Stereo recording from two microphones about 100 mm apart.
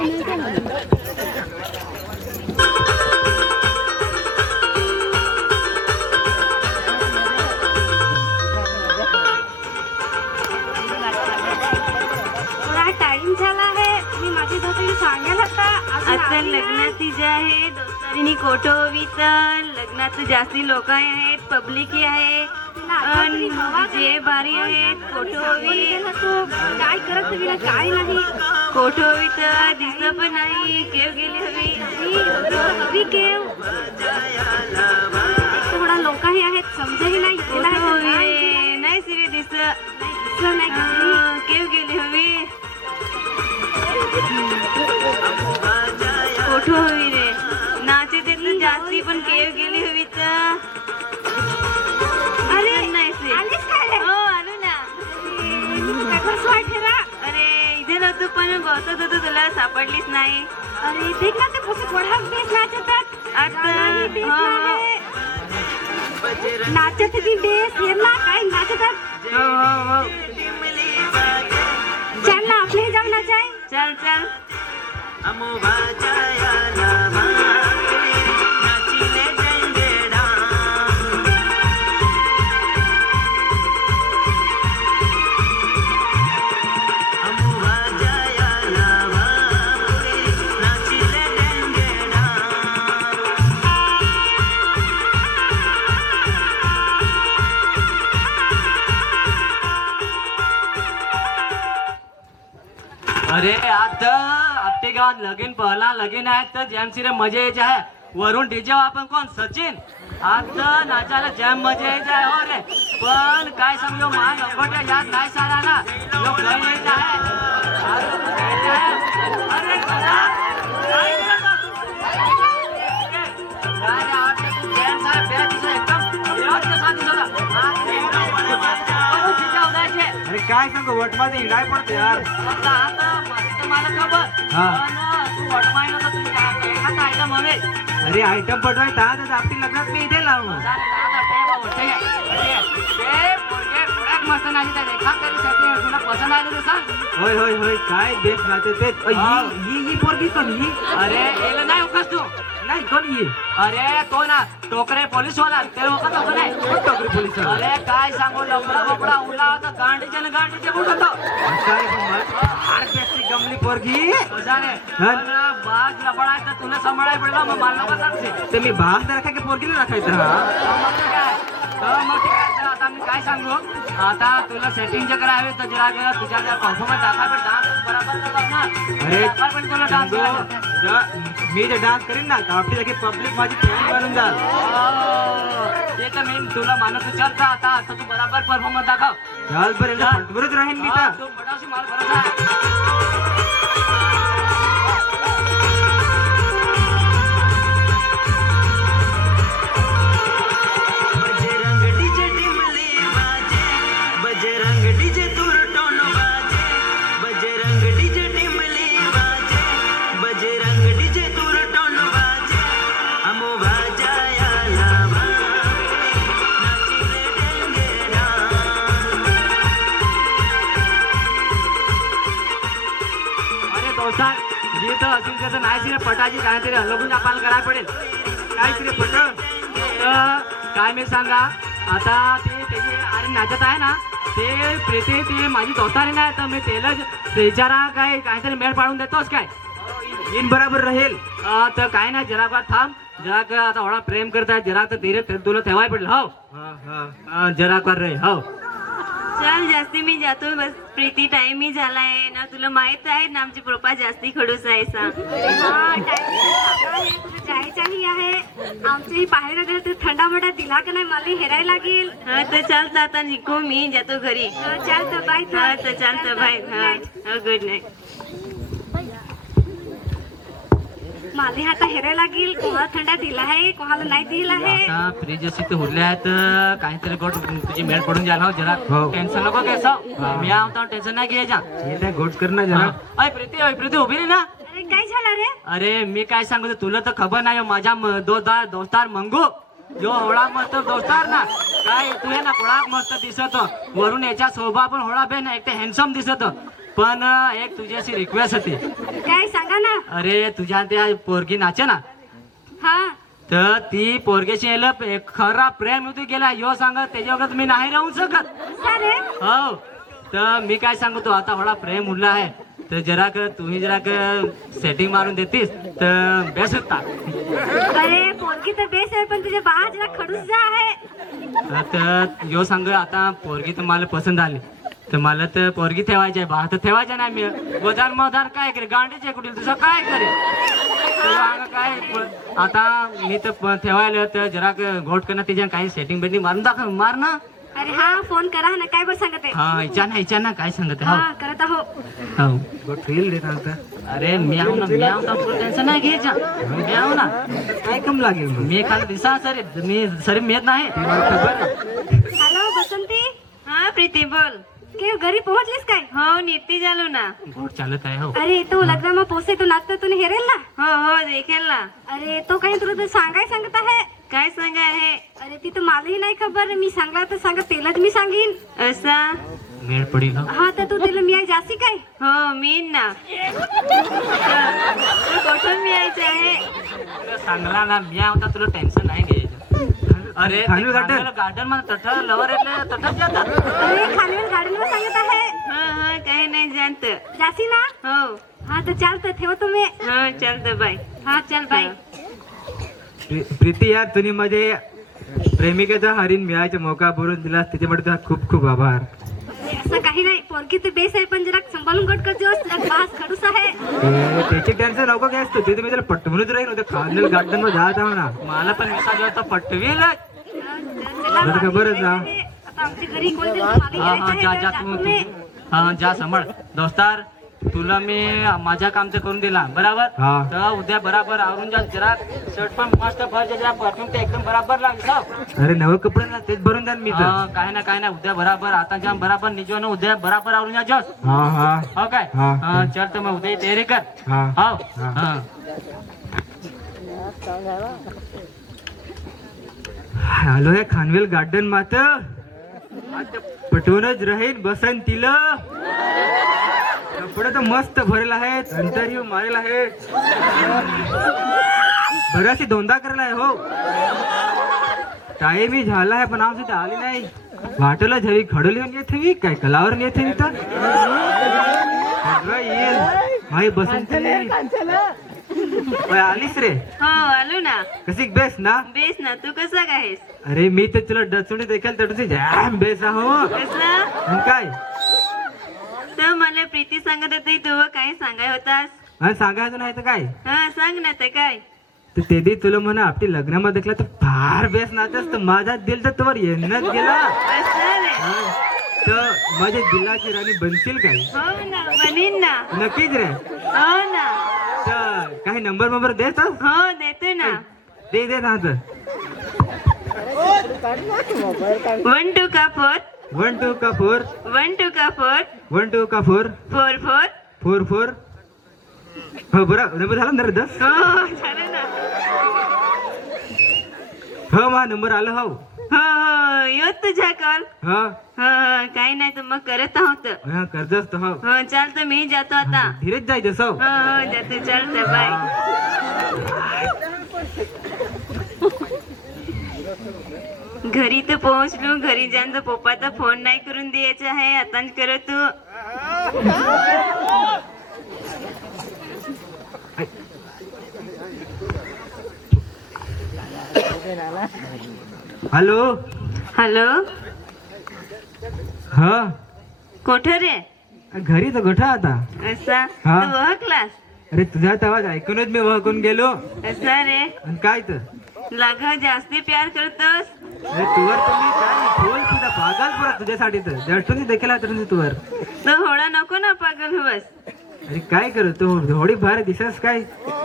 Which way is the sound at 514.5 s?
25° left (ahead or behind).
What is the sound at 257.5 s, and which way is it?
A child's voice, 25° left (ahead or behind).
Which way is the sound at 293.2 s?
20° left (ahead or behind).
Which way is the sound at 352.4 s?
35° left (ahead or behind).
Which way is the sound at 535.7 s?
20° right (ahead or behind).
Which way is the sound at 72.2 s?
25° left (ahead or behind).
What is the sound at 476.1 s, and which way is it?
Speech, 25° left (ahead or behind).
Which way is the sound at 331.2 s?
30° left (ahead or behind).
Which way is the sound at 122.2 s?
35° left (ahead or behind).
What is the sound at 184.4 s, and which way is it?
Speech, 35° left (ahead or behind).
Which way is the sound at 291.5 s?
35° left (ahead or behind).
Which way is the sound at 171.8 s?
30° left (ahead or behind).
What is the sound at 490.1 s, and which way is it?
Speech, 30° left (ahead or behind).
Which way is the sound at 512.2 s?
40° right (ahead or behind).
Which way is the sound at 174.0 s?
25° left (ahead or behind).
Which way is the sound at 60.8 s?
25° left (ahead or behind).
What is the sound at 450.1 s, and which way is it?
Speech, 35° right (ahead or behind).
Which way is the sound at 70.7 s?
25° left (ahead or behind).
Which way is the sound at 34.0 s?
20° left (ahead or behind).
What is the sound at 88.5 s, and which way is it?
Music, 20° left (ahead or behind).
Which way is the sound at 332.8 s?
25° left (ahead or behind).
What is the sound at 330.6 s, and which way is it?
Speech, 35° right (ahead or behind).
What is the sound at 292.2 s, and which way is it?
A man's voice, 20° left (ahead or behind).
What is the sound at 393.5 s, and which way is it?
A woman's voice, 20° left (ahead or behind).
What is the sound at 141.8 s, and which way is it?
Speech, 30° left (ahead or behind).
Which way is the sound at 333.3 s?
25° left (ahead or behind).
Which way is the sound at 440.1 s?
25° left (ahead or behind).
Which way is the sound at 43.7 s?
25° left (ahead or behind).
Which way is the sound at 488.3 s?
30° left (ahead or behind).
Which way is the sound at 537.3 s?
15° left (ahead or behind).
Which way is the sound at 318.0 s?
25° left (ahead or behind).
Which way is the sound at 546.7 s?
25° left (ahead or behind).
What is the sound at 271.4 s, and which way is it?
Speech, 25° left (ahead or behind).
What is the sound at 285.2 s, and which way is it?
A man's voice, 25° left (ahead or behind).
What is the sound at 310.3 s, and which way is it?
Speech, 25° left (ahead or behind).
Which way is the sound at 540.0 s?
20° left (ahead or behind).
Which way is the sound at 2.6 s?
20° left (ahead or behind).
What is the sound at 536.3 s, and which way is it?
Speech, 35° left (ahead or behind).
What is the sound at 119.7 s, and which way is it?
Music, 25° left (ahead or behind).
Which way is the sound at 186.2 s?
20° left (ahead or behind).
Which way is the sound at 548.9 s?
25° left (ahead or behind).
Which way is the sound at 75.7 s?
25° left (ahead or behind).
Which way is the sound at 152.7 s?
25° left (ahead or behind).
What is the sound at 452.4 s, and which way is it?
A woman's voice, 25° left (ahead or behind).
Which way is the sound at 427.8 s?
30° left (ahead or behind).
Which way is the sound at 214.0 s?
25° left (ahead or behind).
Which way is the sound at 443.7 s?
25° left (ahead or behind).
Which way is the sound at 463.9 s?
35° left (ahead or behind).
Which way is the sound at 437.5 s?
45° left (ahead or behind).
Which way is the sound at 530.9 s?
25° left (ahead or behind).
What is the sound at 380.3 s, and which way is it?
Speech, 25° left (ahead or behind).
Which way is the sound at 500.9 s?
35° left (ahead or behind).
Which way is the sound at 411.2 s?
25° left (ahead or behind).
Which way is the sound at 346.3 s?
40° left (ahead or behind).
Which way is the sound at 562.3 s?
30° left (ahead or behind).